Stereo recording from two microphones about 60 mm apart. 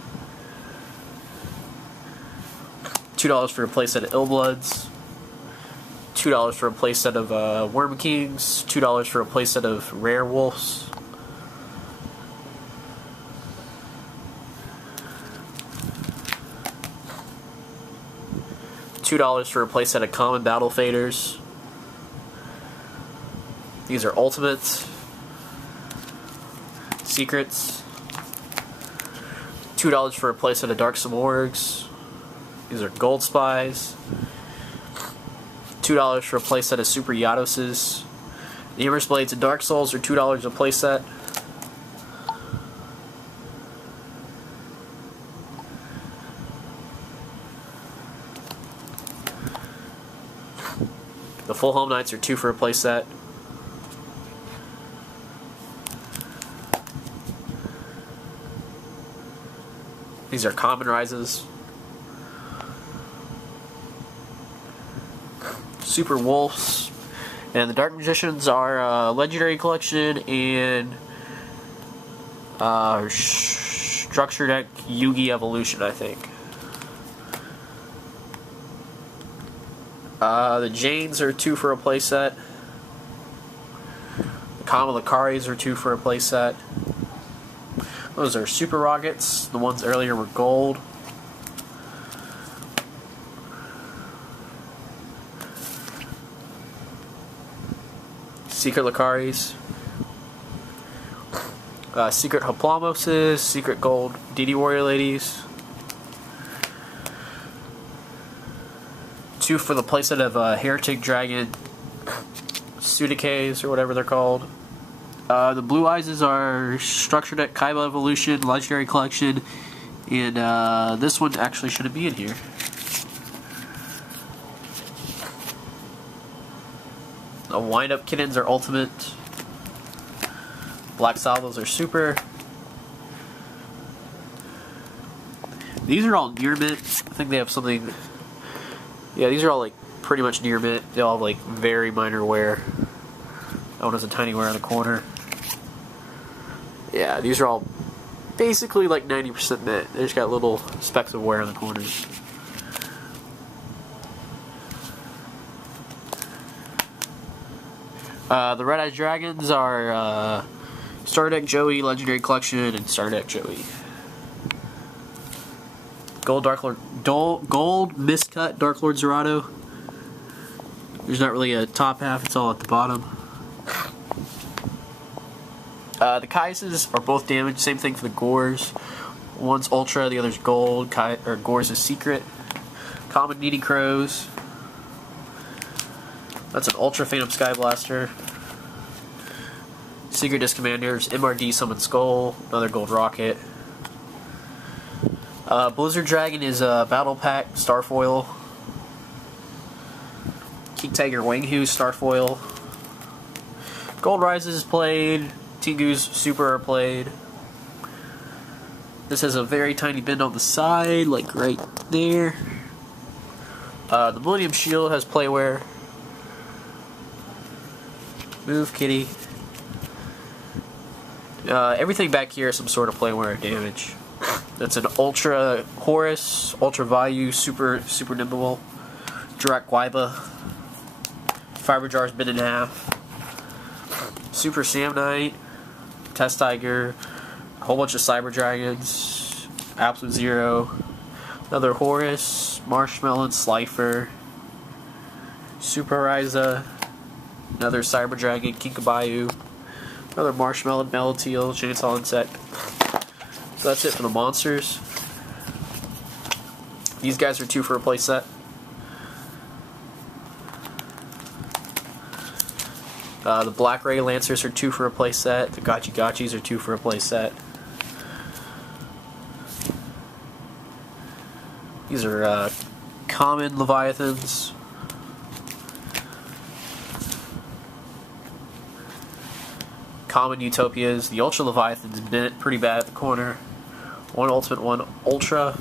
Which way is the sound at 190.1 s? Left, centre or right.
Centre.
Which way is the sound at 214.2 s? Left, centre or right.
Right.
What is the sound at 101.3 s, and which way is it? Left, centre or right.
Speech, centre.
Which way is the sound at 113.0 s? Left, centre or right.
Centre.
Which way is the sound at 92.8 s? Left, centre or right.
Centre.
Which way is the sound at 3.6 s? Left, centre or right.
Centre.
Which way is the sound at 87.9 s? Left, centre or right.
Centre.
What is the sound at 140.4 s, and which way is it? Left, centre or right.
Speech, right.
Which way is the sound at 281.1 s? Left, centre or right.
Centre.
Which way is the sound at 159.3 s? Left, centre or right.
Right.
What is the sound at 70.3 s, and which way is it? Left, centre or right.
Speech, centre.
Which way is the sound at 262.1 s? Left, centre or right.
Centre.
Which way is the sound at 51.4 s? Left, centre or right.
Centre.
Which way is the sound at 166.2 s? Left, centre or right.
Centre.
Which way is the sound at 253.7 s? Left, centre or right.
Centre.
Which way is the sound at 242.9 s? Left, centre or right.
Centre.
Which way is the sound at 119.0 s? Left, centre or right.
Centre.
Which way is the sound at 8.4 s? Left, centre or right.
Centre.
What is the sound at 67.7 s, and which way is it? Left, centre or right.
Speech, right.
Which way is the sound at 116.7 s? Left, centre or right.
Centre.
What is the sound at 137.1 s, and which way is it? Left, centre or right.
Speech, right.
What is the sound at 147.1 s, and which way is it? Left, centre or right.
Speech, centre.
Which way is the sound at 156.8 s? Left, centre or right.
Right.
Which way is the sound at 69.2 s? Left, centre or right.
Centre.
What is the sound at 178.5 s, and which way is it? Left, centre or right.
Speech, centre.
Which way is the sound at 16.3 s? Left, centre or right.
Centre.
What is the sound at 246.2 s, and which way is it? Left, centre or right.
Speech, centre.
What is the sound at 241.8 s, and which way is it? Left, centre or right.
Speech, centre.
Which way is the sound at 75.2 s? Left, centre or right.
Centre.